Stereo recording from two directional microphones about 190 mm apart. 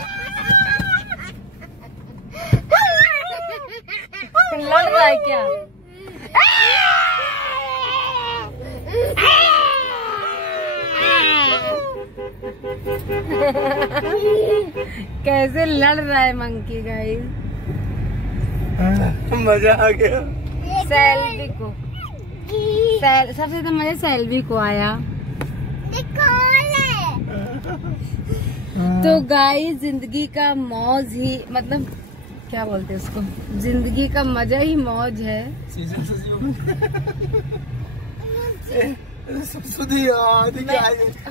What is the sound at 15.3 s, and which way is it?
A woman's voice, 5° left (ahead or behind).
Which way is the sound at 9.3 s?
45° left (ahead or behind).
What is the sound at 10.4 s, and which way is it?
Cat, 45° left (ahead or behind).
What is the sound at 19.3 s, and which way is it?
A man's voice, 50° right (ahead or behind).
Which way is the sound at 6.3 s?
20° left (ahead or behind).